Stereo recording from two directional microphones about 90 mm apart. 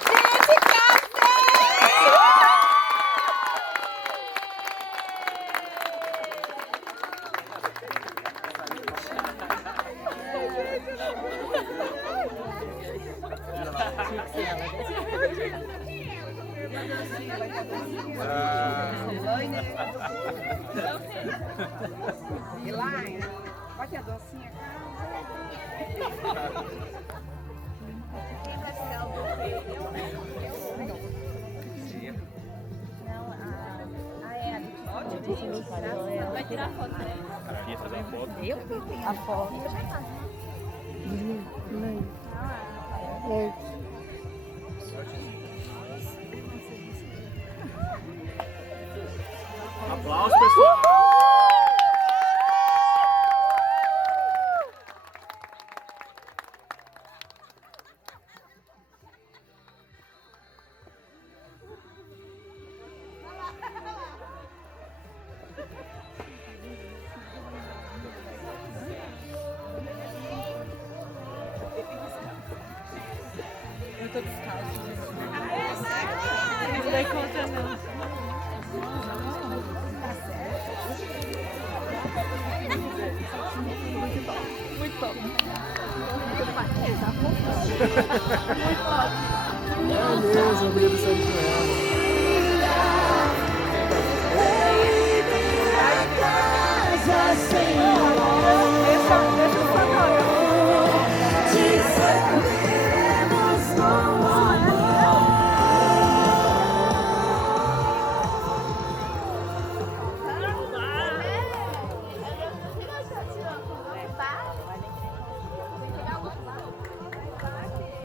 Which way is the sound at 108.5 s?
10° left (ahead or behind).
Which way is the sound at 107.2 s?
Centre (ahead or behind).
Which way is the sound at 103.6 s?
35° right (ahead or behind).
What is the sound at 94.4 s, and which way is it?
Music, centre (ahead or behind).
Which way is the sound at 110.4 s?
Centre (ahead or behind).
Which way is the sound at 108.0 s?
40° right (ahead or behind).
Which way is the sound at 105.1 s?
70° right (ahead or behind).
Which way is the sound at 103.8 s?
20° right (ahead or behind).